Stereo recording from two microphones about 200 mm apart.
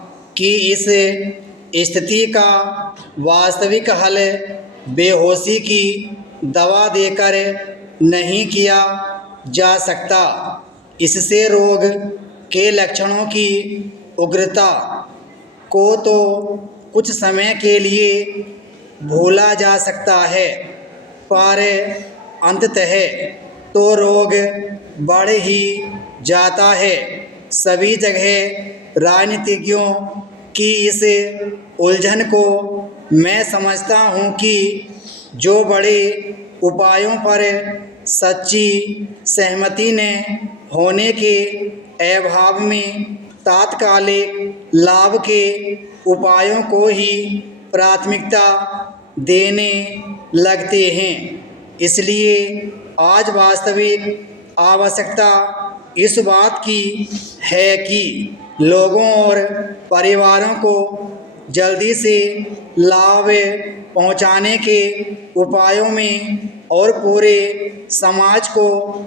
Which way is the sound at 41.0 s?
30° right (ahead or behind).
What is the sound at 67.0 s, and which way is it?
A man's voice, 30° right (ahead or behind).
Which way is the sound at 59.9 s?
30° right (ahead or behind).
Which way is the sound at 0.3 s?
30° right (ahead or behind).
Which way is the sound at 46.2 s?
30° right (ahead or behind).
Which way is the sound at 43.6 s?
30° right (ahead or behind).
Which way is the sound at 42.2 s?
55° right (ahead or behind).